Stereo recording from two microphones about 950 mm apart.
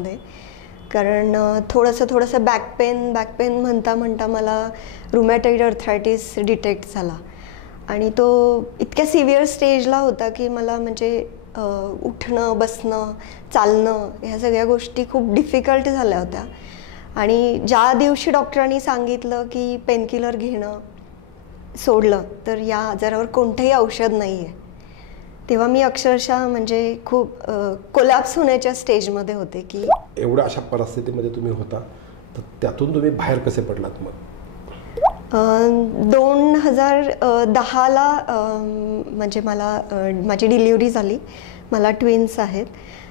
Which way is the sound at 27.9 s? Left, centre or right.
Left.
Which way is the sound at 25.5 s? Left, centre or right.
Left.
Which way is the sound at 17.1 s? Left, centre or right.
Left.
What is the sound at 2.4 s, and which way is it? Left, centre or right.
A woman's voice, left.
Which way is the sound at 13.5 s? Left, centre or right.
Left.